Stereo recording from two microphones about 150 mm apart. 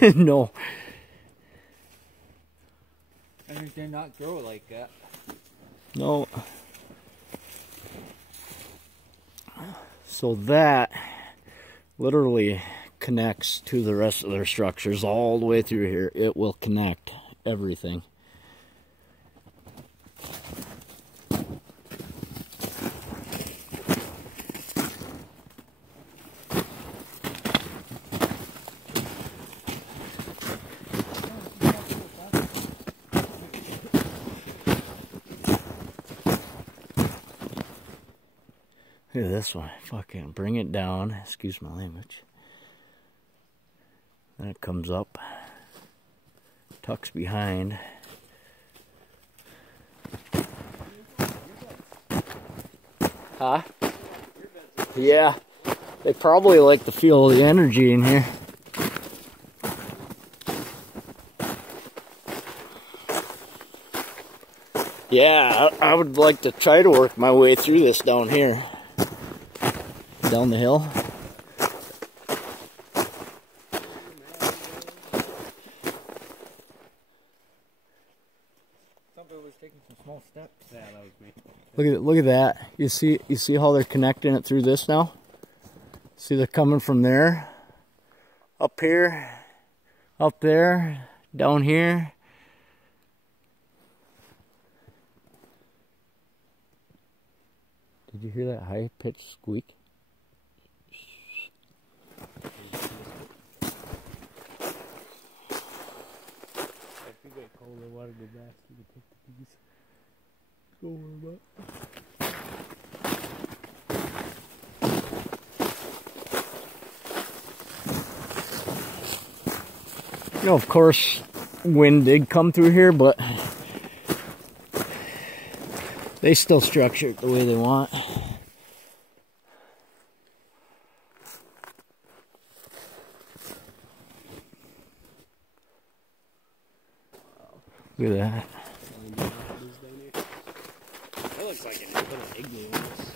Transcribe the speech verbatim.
No. I think they not grow like that. No. So that literally connects to the rest of their structures all the way through here. It will connect everything. Look at this one. Fucking bring it down. Excuse my language. Then it comes up. Tucks behind. Huh? Yeah. They probably like to feel the energy in here. Yeah, I, I would like to try to work my way through this down here. Down the hill. Somebody was taking some small steps. Yeah, that was me. Look at it, look at that. You see you see how they're connecting it through this now? See, they're coming from there, up here, up there, down here. Did you hear that high-pitched squeak? If you get cold, I want to go back to the pick the bees. Go warm up. You know, of course, wind did come through here, but they still structure it the way they want. Look at that. That looks like an igloo.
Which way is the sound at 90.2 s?
15° left (ahead or behind).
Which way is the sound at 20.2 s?
30° right (ahead or behind).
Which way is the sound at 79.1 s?
45° right (ahead or behind).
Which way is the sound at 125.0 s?
65° left (ahead or behind).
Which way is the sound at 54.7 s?
15° left (ahead or behind).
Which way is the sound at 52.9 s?
15° left (ahead or behind).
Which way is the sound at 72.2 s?
15° left (ahead or behind).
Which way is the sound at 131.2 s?
15° left (ahead or behind).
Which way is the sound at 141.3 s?
75° left (ahead or behind).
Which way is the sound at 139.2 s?
10° left (ahead or behind).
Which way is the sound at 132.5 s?
30° right (ahead or behind).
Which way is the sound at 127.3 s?
40° left (ahead or behind).